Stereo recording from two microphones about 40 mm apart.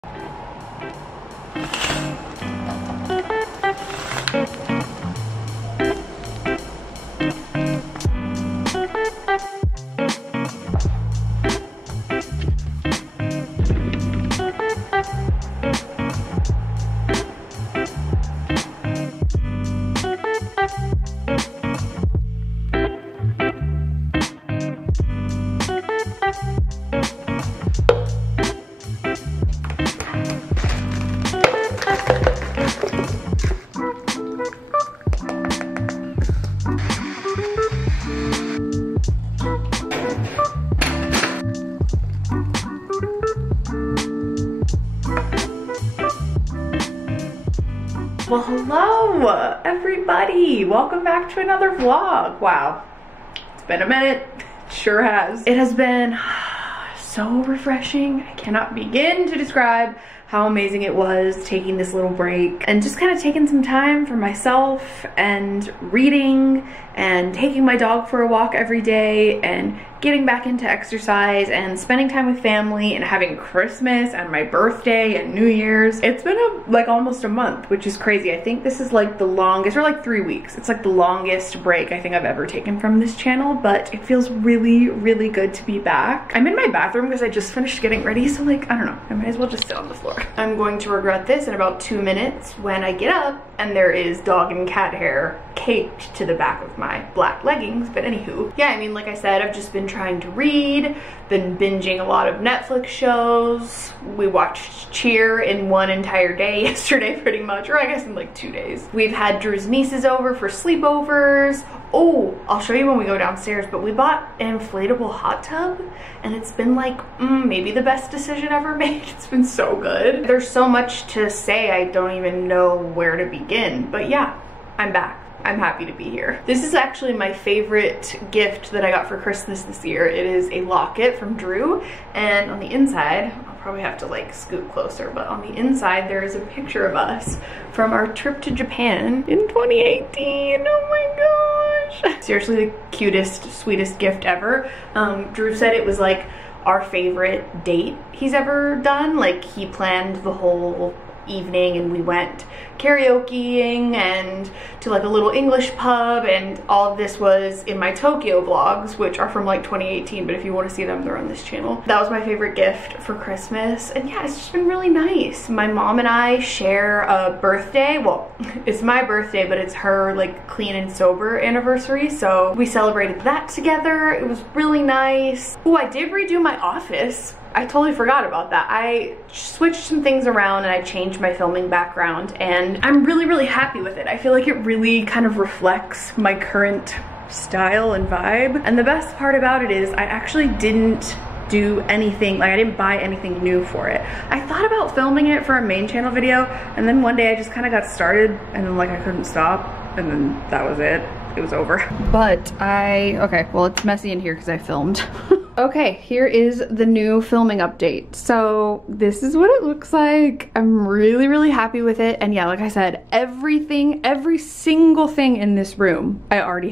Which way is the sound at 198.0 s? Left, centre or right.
Right.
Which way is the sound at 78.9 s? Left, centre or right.
Right.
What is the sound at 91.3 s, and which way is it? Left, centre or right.
A woman's voice, centre.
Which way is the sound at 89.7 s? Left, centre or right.
Right.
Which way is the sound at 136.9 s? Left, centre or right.
Centre.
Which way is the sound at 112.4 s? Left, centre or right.
Centre.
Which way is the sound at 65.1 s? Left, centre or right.
Centre.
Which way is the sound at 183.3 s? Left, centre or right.
Centre.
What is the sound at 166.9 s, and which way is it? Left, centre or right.
A woman's voice, centre.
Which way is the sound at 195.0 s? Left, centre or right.
Right.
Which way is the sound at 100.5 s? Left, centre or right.
Right.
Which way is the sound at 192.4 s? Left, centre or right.
Right.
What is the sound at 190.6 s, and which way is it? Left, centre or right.
A woman's voice, right.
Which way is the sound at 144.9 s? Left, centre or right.
Centre.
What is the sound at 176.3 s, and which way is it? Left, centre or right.
A woman's voice, right.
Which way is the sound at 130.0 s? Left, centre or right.
Centre.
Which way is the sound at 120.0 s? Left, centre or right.
Right.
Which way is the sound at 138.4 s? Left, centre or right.
Centre.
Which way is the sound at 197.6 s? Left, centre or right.
Centre.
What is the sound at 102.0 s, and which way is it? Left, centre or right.
A woman's voice, centre.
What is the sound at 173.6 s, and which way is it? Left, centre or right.
Speech, centre.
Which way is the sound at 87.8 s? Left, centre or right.
Right.